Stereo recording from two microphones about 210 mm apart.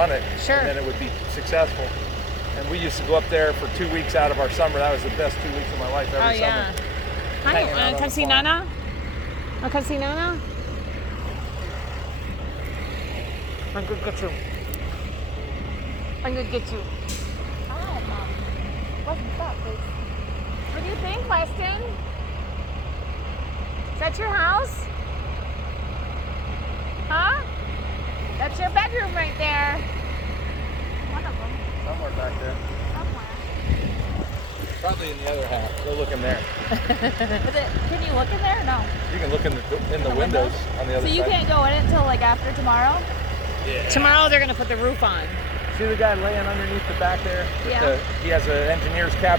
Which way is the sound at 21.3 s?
20° right (ahead or behind).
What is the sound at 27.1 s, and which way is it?
Speech, 10° right (ahead or behind).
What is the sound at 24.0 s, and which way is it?
Speech, 10° right (ahead or behind).